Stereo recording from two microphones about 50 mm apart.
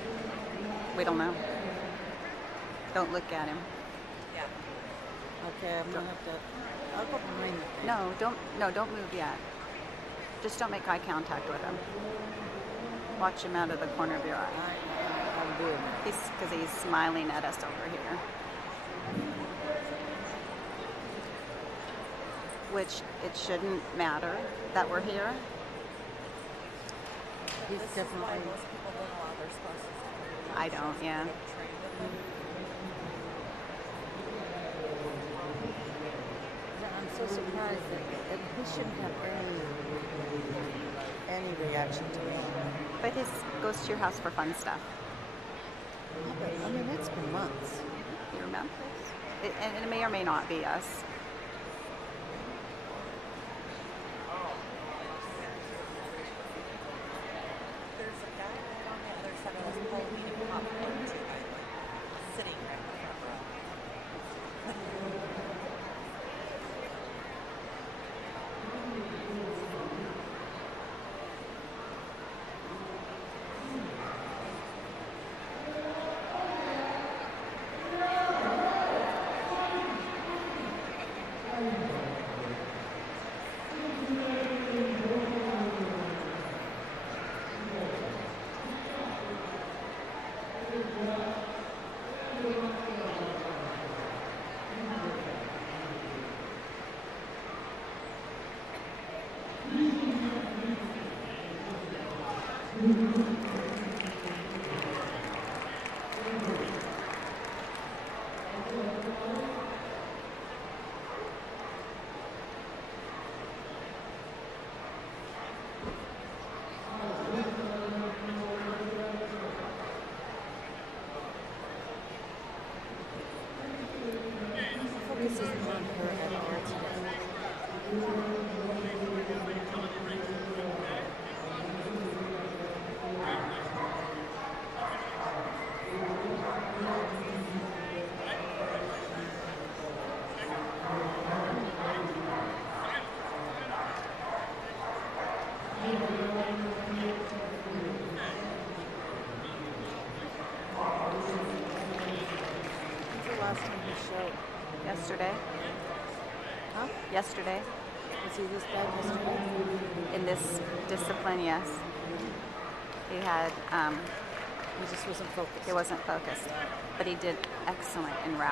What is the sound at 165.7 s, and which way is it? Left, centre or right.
Speech, centre.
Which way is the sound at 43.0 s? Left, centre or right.
Centre.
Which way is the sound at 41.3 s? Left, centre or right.
Right.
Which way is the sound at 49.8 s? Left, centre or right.
Centre.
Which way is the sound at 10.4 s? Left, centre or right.
Centre.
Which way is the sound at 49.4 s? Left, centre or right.
Centre.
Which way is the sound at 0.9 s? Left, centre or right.
Centre.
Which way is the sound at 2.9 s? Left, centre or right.
Centre.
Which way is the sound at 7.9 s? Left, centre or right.
Centre.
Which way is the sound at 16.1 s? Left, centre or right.
Centre.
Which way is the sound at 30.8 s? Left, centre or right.
Centre.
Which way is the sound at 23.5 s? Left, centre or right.
Centre.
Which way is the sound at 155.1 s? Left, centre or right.
Centre.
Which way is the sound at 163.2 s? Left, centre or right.
Centre.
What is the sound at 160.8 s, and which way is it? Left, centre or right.
Speech, centre.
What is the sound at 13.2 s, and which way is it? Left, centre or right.
Speech, centre.